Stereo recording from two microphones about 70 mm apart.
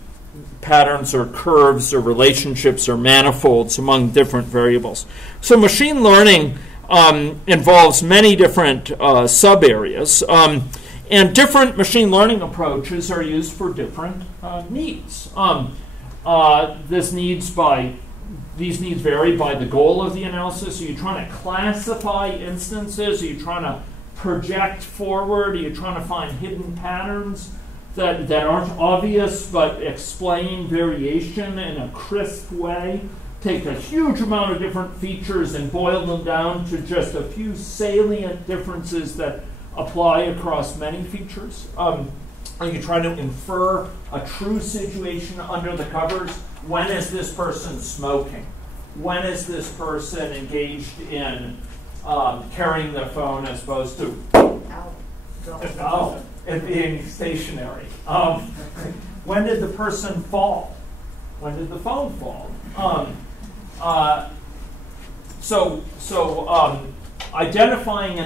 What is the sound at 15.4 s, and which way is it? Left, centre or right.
Speech, centre.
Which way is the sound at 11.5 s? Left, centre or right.
Centre.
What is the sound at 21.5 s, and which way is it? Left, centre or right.
Speech, left.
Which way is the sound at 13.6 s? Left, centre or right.
Centre.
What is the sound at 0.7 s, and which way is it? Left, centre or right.
Speech, left.